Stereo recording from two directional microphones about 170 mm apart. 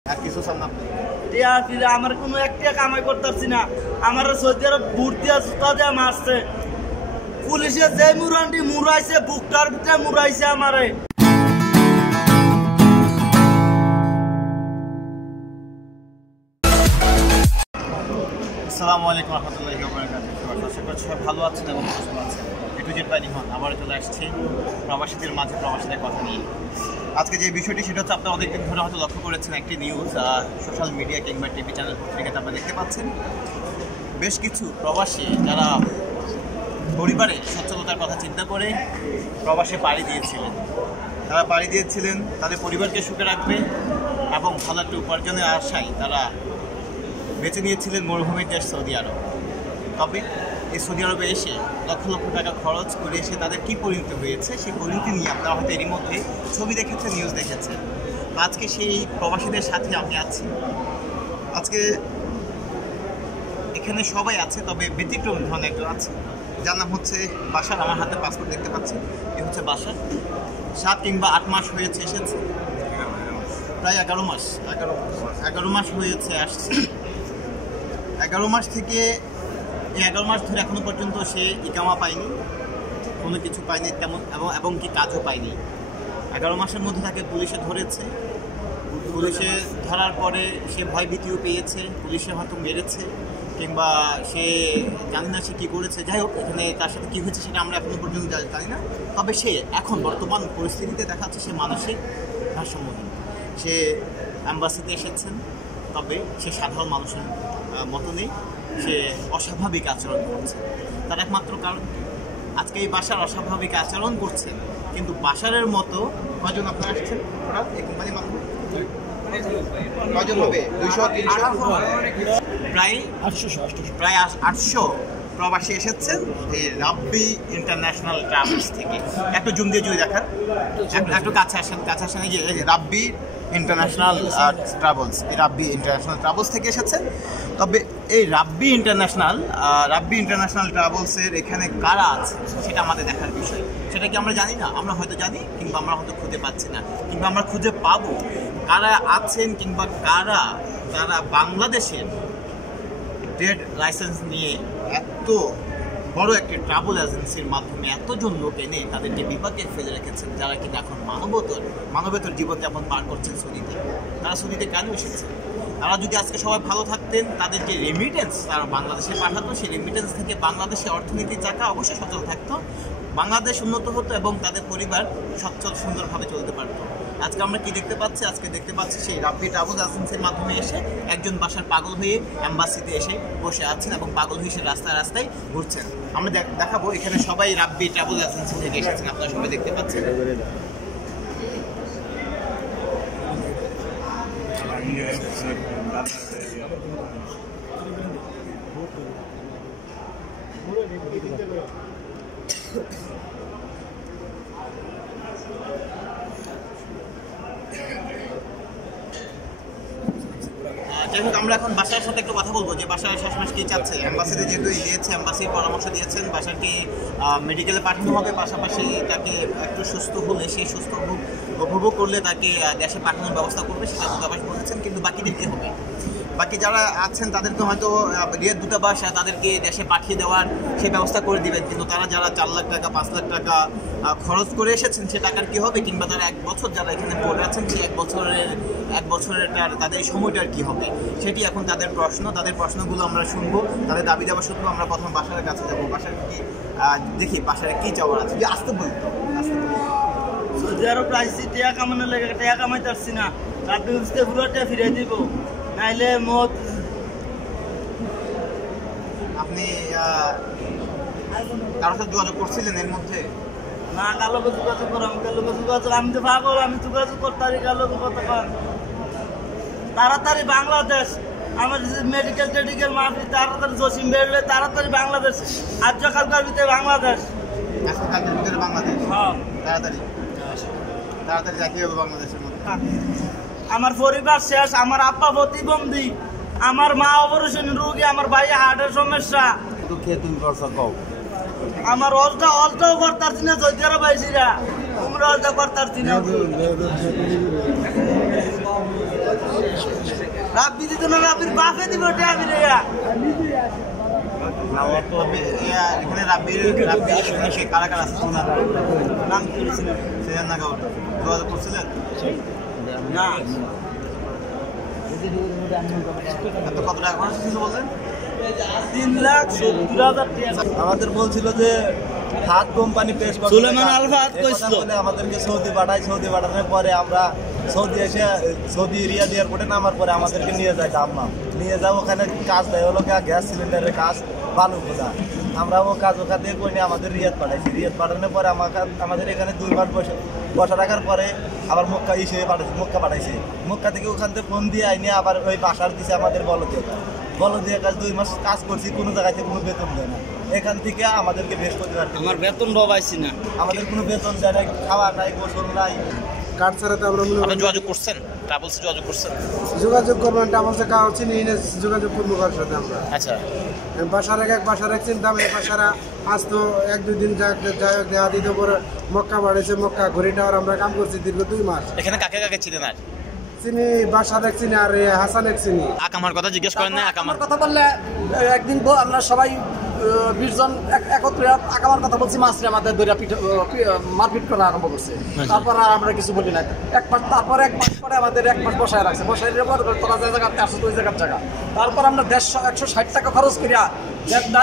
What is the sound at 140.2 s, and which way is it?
A man's voice, 5° right (ahead or behind).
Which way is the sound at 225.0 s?
25° right (ahead or behind).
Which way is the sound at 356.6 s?
25° right (ahead or behind).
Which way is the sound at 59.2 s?
Centre (ahead or behind).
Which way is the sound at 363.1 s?
5° right (ahead or behind).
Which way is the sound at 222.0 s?
30° right (ahead or behind).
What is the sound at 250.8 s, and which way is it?
A man's voice, centre (ahead or behind).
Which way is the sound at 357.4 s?
5° right (ahead or behind).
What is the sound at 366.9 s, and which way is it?
Speech, 30° right (ahead or behind).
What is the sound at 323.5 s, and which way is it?
A man's voice, 80° right.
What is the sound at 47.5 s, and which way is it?
A man's voice, 15° right (ahead or behind).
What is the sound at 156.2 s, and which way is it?
A man's voice, 25° right (ahead or behind).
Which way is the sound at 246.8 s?
25° right (ahead or behind).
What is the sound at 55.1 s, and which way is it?
A man's voice, 5° right (ahead or behind).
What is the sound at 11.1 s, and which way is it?
Music, centre (ahead or behind).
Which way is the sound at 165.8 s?
25° right (ahead or behind).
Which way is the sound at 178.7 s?
20° right (ahead or behind).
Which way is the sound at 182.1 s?
20° right (ahead or behind).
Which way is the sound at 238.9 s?
25° right (ahead or behind).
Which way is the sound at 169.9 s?
25° right (ahead or behind).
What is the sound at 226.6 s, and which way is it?
Speech, 20° right (ahead or behind).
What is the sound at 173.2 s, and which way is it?
Speech, 25° right (ahead or behind).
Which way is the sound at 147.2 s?
15° right (ahead or behind).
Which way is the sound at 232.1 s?
25° right (ahead or behind).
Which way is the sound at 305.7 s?
20° right (ahead or behind).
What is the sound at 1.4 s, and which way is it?
A man's voice, 10° left (ahead or behind).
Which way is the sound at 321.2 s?
40° right (ahead or behind).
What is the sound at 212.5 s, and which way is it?
Speech, 30° right (ahead or behind).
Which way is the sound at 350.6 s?
45° right (ahead or behind).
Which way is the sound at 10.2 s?
10° left (ahead or behind).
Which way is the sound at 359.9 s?
25° right (ahead or behind).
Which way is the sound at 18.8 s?
15° right (ahead or behind).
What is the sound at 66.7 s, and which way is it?
A man's voice, 5° right (ahead or behind).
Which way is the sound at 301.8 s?
10° left (ahead or behind).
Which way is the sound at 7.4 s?
10° left (ahead or behind).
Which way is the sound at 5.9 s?
10° left (ahead or behind).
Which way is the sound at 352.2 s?
75° right (ahead or behind).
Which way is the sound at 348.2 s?
45° right (ahead or behind).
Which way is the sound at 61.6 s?
Centre (ahead or behind).